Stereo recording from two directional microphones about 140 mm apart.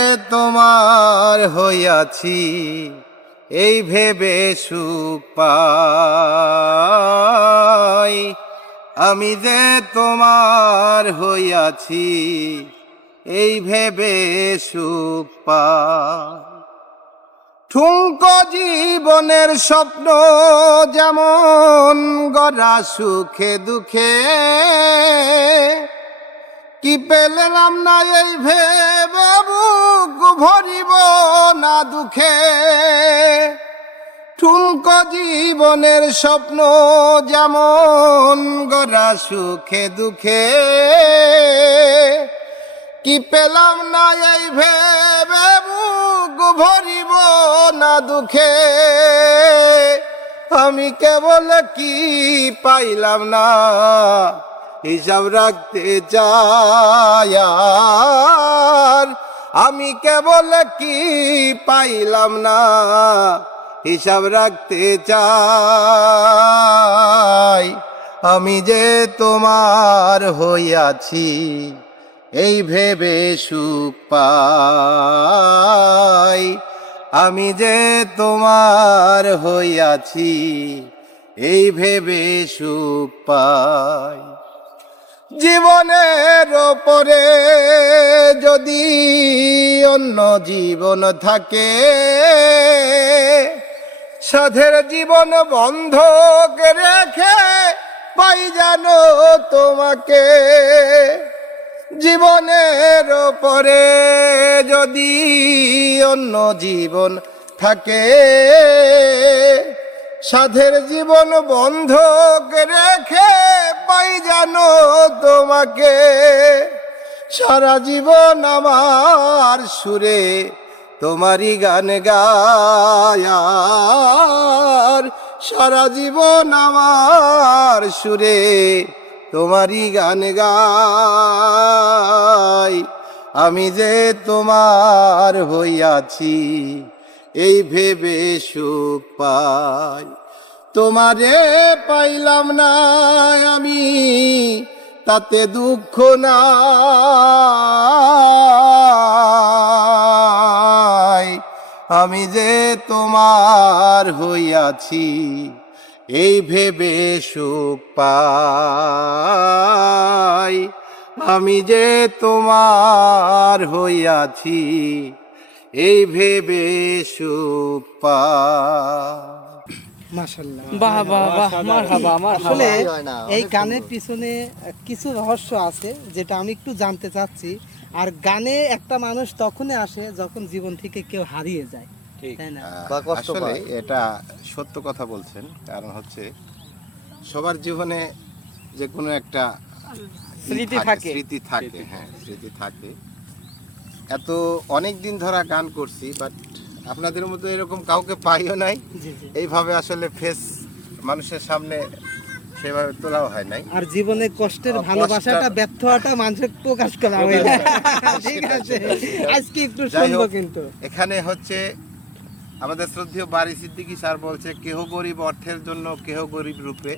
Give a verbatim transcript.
তোমার হইয়াছি এই ভেবে সুখ পাই, আমি যে তোমার হইয়াছি এই ভেবে সুখ পাই। ঠুনকো জীবনের স্বপ্ন যেমন গড়া সুখে দুঃখে, কি পেলাম না এই ভেবে বুক ভরিব না দুঃখে। ঠুনকো জীবনের স্বপ্ন যেমন গড়া সুখে দুঃখে, কি পেলাম না এই ভেবে বুক ভরিব না দুঃখে। আমি কেবল কি পাইলাম না হিসাব রাখতে চাই, আমি কেবল কি পাইলাম না হিসাব রাখতে চাই। আমি যে তোমার হইয়াছি এই ভেবে সুখ পাই, আমি যে তোমার হইয়াছি এই ভেবে সুখ পাই। জীবনের ওপরে যদি অন্য জীবন থাকে, সাধের জীবন বন্ধক রেখে পাই জানো তোমাকে। জীবনের ওপরে যদি অন্য জীবন থাকে, সাধের জীবন বন্ধক রেখে পাই জানো তোমাকে। সারা জীবন আমার সুরে তোমারই গান গায়ার, সারা জীবন আমার সুরে তোমারই গান গাই। আমি যে তোমার হইয়াছি এই ভেবে সুখ পাই, তোমারে পাইলাম না আমি তাতে দুঃখ নাই। আমি যে তোমার হইয়াছি এই ভেবে সুখ পাই, আমি যে তোমার হইয়াছি এই ভেবে সুখ পাই। মাশাআল্লাহ, বাহ বাহ বাহ, মারহাবা মারহাবা। আসলে এই গানের পিছনে কিছু রহস্য আছে যেটা আমি একটু জানতে চাচ্ছি। আর গানে একটা মানুষ তখনই আসে যখন জীবন থেকে কেউ হারিয়ে যায়, তাই না? আসলে এটা সত্য কথা বলছেন। কারণ হচ্ছে সবার জীবনে যে কোনো একটা স্মৃতি থাকে, স্মৃতি থাকে, হ্যাঁ স্মৃতি থাকে। এত অনেক দিন ধরা গান করছি, বাট আপনাদের মতো এরকম কাউকে পাইও নাই, এইভাবে আসলে ফেস মানুষের সামনে সেভাবে তোলাও হয় নাই। আর জীবনে কষ্টের ভালোবাসাটা ব্যর্থ হওয়াটা মানুষের প্রকাশ করা হয় না। ঠিক আছে, আজকে একটু শুনবো। কিন্তু এখানে হচ্ছে আমাদের শ্রদ্ধেয় বারী সিদ্দিকী স্যার বলছে, কেহ গরিব অর্থের জন্য, কেহ গরিব রূপে,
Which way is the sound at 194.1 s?
30° left (ahead or behind).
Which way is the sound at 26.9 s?
30° left (ahead or behind).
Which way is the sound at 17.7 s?
20° left (ahead or behind).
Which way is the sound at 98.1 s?
20° left (ahead or behind).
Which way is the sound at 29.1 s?
25° left (ahead or behind).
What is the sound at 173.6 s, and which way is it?
Speech, 65° left (ahead or behind).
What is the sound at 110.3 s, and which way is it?
Music, 35° left (ahead or behind).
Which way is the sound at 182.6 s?
25° left (ahead or behind).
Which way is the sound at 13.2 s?
15° left (ahead or behind).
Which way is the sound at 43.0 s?
35° left (ahead or behind).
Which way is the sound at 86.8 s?
25° left (ahead or behind).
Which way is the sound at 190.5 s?
60° left (ahead or behind).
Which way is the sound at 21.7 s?
20° left (ahead or behind).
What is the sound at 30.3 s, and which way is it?
Music, 25° left (ahead or behind).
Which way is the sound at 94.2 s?
15° left (ahead or behind).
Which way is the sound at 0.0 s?
35° left (ahead or behind).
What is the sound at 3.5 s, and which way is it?
Mantra, 20° left (ahead or behind).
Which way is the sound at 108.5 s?
30° left (ahead or behind).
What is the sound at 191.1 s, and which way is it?
Speech, 25° left (ahead or behind).